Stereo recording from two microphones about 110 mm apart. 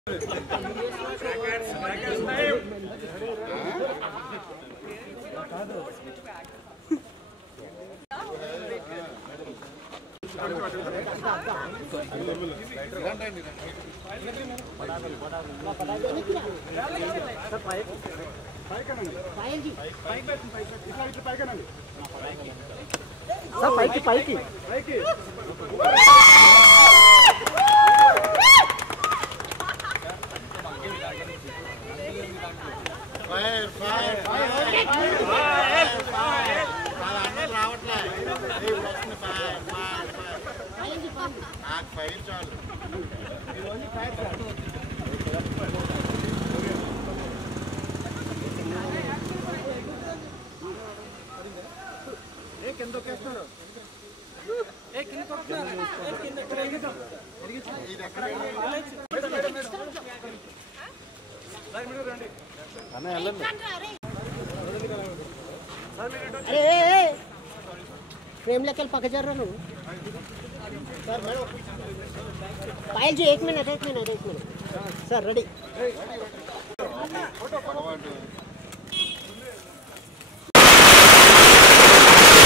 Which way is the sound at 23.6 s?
30° left (ahead or behind).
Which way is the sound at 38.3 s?
25° left (ahead or behind).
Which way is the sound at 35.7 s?
10° left (ahead or behind).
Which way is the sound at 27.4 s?
20° left (ahead or behind).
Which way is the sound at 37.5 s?
15° left (ahead or behind).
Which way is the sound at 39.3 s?
10° left (ahead or behind).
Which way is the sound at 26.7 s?
35° left (ahead or behind).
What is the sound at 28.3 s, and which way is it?
Music, 35° left (ahead or behind).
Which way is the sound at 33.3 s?
15° left (ahead or behind).